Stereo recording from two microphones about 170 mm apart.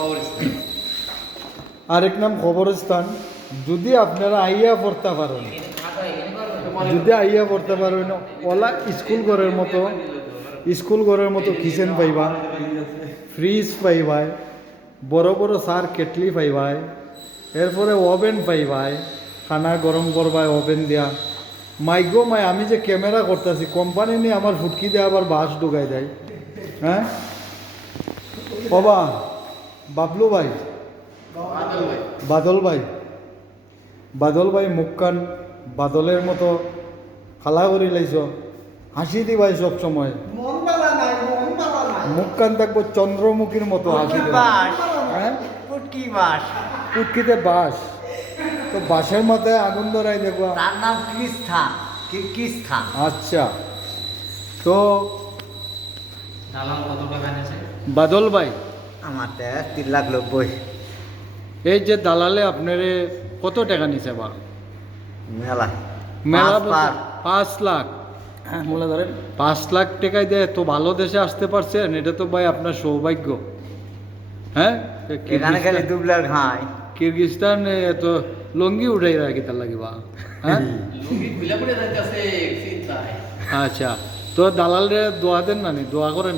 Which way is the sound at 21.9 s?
10° left (ahead or behind).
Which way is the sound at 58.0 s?
Centre (ahead or behind).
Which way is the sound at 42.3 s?
15° left (ahead or behind).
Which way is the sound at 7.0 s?
10° left (ahead or behind).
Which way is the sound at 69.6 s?
5° left (ahead or behind).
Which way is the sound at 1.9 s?
10° left (ahead or behind).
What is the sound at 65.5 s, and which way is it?
A man's voice, 10° left (ahead or behind).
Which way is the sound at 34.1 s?
15° left (ahead or behind).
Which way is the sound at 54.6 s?
15° left (ahead or behind).